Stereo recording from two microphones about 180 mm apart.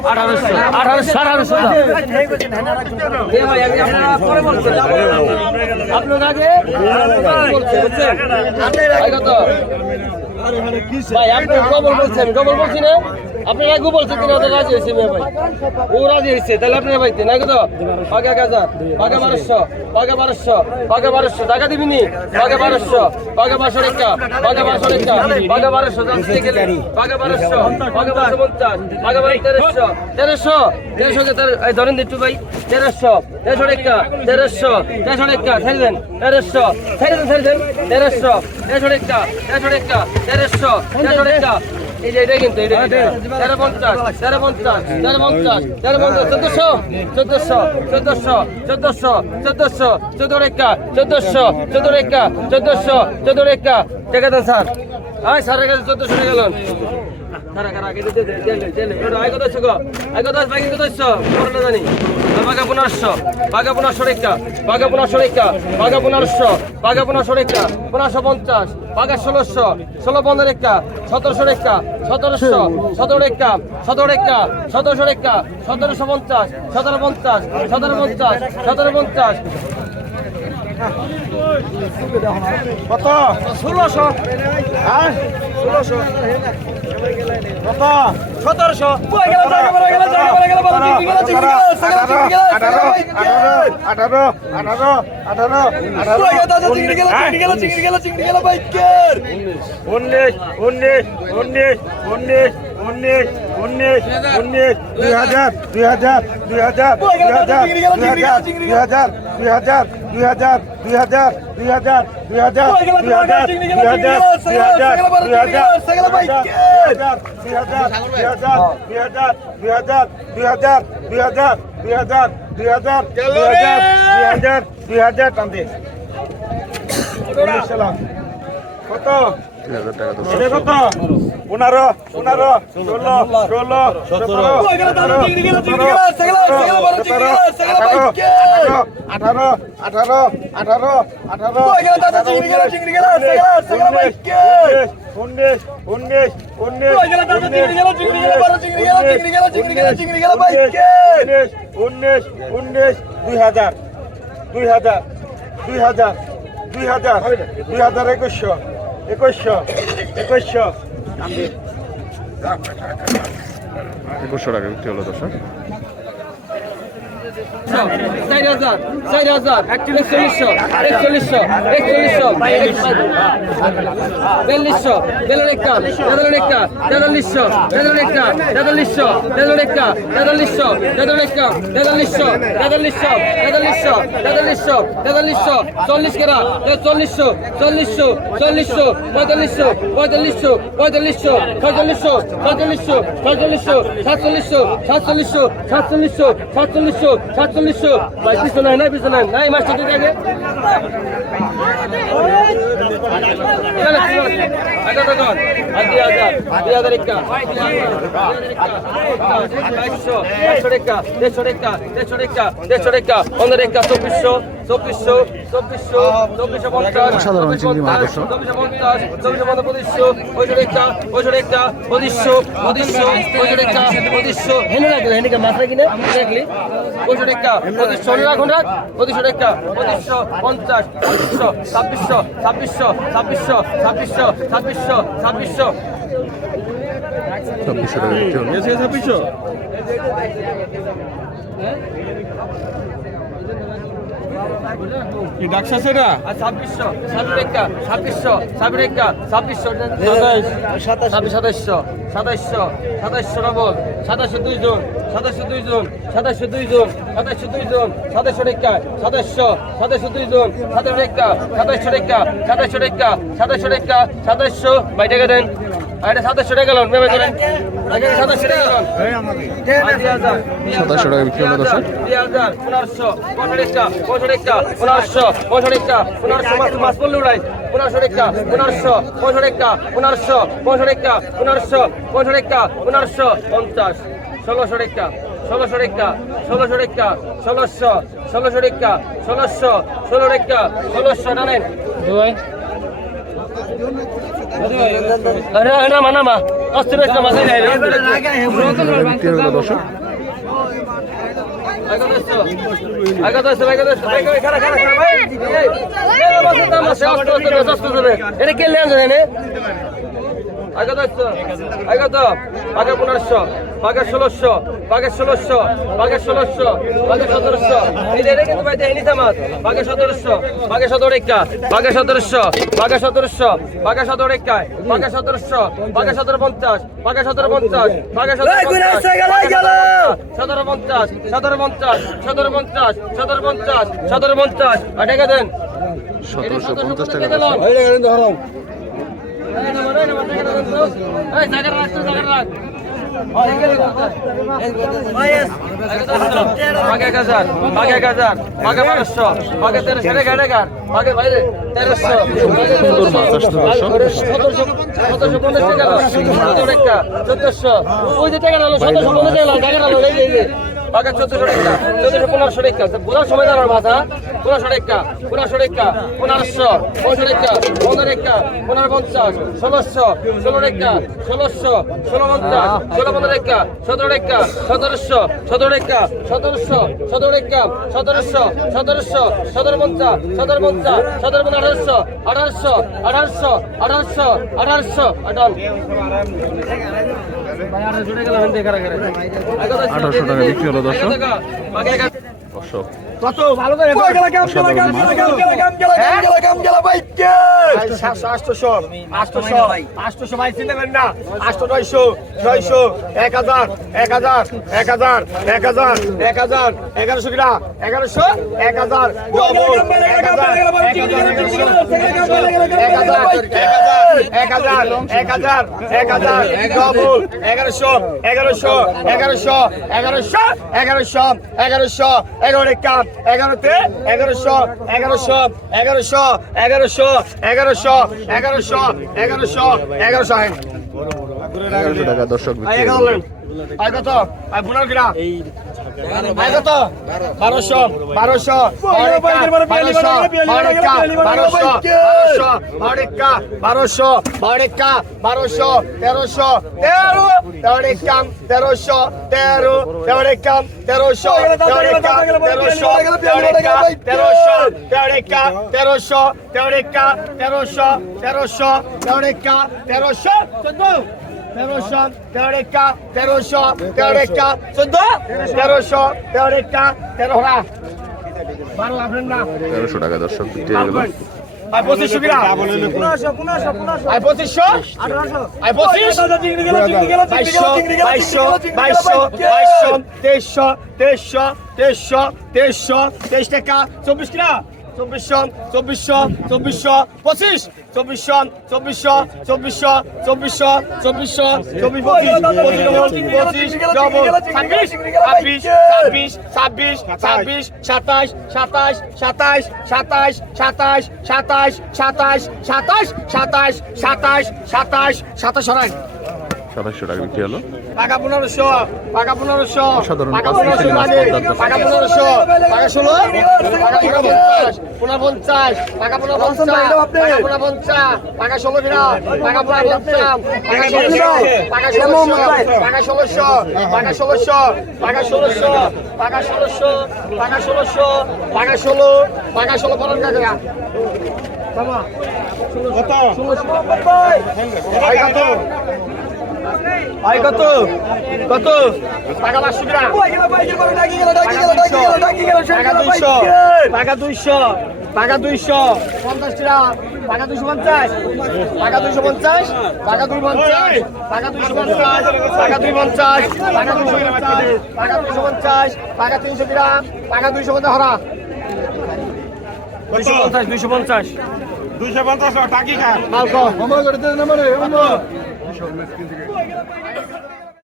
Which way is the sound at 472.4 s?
45° right (ahead or behind).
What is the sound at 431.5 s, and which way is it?
A man's voice, 30° right (ahead or behind).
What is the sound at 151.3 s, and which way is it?
A man's voice, 25° right (ahead or behind).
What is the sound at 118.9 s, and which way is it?
A man's voice, 20° right (ahead or behind).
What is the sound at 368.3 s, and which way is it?
A man's voice, 20° right (ahead or behind).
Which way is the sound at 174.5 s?
30° right (ahead or behind).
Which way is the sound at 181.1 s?
25° right (ahead or behind).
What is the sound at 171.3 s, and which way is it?
A man's voice, 35° right (ahead or behind).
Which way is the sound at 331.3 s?
15° right (ahead or behind).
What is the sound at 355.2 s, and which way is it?
A man's voice, 25° right (ahead or behind).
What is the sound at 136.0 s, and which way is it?
A man's voice, 30° left (ahead or behind).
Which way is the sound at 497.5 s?
20° right (ahead or behind).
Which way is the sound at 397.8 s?
15° right (ahead or behind).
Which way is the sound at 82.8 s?
25° right (ahead or behind).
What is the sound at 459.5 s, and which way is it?
A man's voice, 40° right (ahead or behind).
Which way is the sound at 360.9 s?
15° right (ahead or behind).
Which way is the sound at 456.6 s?
10° right (ahead or behind).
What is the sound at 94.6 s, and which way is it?
A man's voice, 15° right (ahead or behind).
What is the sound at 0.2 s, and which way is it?
A man's voice, centre (ahead or behind).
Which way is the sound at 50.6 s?
Centre (ahead or behind).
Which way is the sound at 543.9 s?
10° right (ahead or behind).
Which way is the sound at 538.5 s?
5° right (ahead or behind).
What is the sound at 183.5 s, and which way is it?
A man's voice, 20° right (ahead or behind).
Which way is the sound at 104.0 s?
75° left (ahead or behind).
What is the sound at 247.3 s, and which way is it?
Speech, 5° left (ahead or behind).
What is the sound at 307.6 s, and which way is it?
Speech, 10° right (ahead or behind).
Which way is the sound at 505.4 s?
30° right (ahead or behind).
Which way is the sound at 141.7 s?
25° left (ahead or behind).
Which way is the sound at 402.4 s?
15° right (ahead or behind).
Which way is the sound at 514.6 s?
25° right (ahead or behind).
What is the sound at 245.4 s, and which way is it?
Speech, 40° right (ahead or behind).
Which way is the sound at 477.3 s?
20° right (ahead or behind).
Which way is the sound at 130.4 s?
5° right (ahead or behind).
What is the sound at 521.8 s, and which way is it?
Speech, 20° right (ahead or behind).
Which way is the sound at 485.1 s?
20° right (ahead or behind).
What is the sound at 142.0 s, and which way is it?
A man's voice, 30° left (ahead or behind).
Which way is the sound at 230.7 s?
30° right (ahead or behind).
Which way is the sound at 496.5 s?
20° right (ahead or behind).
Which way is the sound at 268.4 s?
55° left (ahead or behind).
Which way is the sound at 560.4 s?
20° right (ahead or behind).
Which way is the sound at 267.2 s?
35° left (ahead or behind).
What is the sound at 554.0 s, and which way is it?
Speech, 40° right (ahead or behind).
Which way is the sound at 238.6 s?
50° right (ahead or behind).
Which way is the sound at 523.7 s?
45° right (ahead or behind).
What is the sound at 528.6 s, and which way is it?
Speech, 20° right (ahead or behind).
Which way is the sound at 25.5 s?
5° right (ahead or behind).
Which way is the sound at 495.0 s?
15° left (ahead or behind).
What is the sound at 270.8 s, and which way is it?
Speech, 25° right (ahead or behind).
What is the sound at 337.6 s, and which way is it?
Speech, 45° left (ahead or behind).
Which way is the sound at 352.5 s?
60° right (ahead or behind).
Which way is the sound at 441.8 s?
25° left (ahead or behind).